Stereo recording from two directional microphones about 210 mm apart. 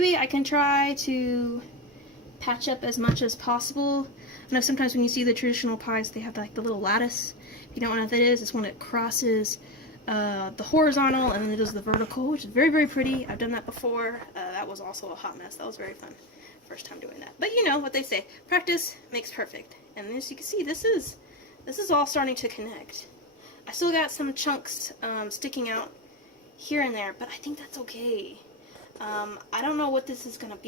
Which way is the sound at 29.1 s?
35° left (ahead or behind).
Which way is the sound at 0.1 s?
35° left (ahead or behind).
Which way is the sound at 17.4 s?
40° left (ahead or behind).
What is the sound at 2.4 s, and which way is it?
A woman's voice, 35° left (ahead or behind).